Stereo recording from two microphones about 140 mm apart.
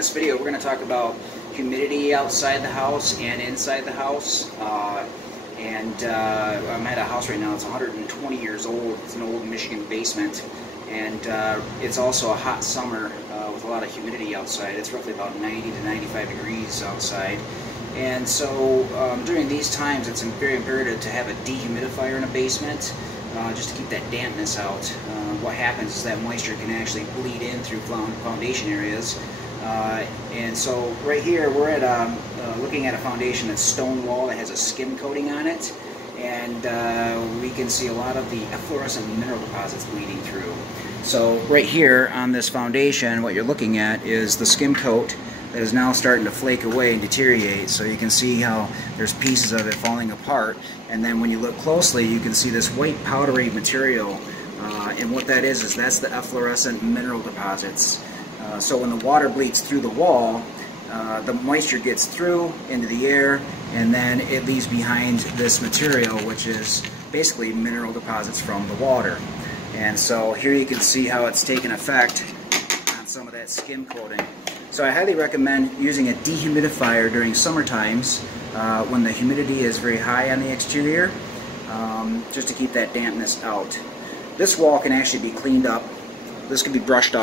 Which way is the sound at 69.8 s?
15° left (ahead or behind).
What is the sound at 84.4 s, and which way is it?
Speech, 20° left (ahead or behind).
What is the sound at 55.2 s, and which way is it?
Speech, 20° left (ahead or behind).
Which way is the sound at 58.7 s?
15° left (ahead or behind).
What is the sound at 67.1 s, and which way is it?
Speech, 20° left (ahead or behind).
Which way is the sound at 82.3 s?
10° left (ahead or behind).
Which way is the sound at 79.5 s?
15° left (ahead or behind).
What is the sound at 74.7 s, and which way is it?
Speech, 15° left (ahead or behind).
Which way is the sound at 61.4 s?
15° left (ahead or behind).